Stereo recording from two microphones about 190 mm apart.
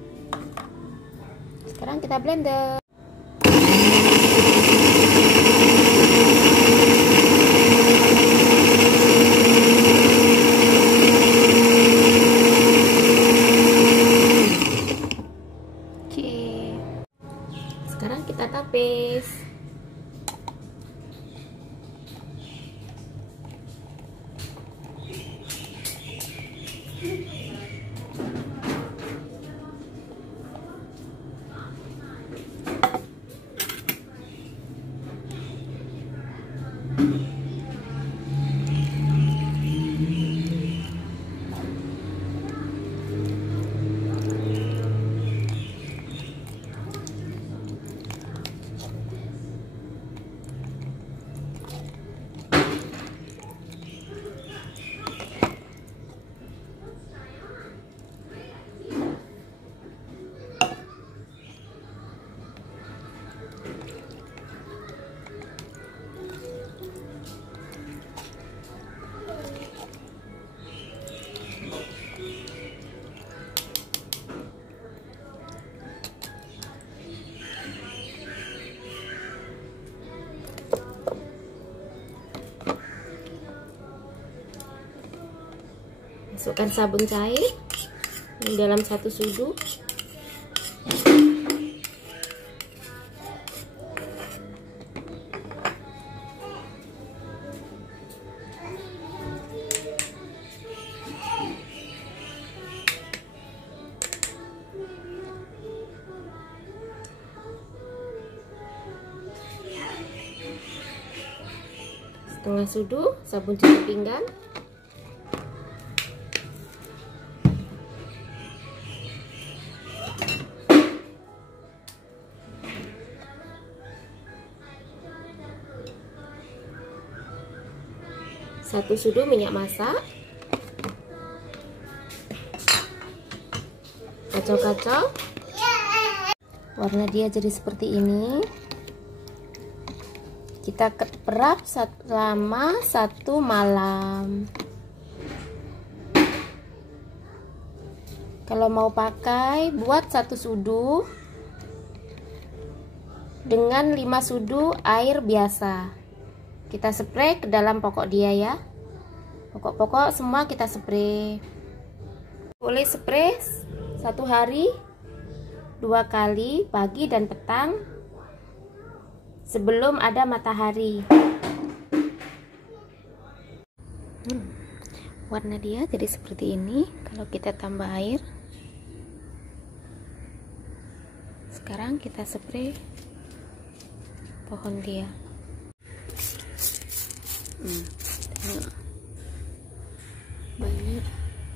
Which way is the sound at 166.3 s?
35° left (ahead or behind).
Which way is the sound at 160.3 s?
Centre (ahead or behind).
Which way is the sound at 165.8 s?
15° left (ahead or behind).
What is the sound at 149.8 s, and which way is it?
A woman's voice, centre (ahead or behind).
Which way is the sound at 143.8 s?
20° left (ahead or behind).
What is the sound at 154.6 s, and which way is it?
A woman's voice, centre (ahead or behind).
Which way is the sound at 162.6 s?
30° left (ahead or behind).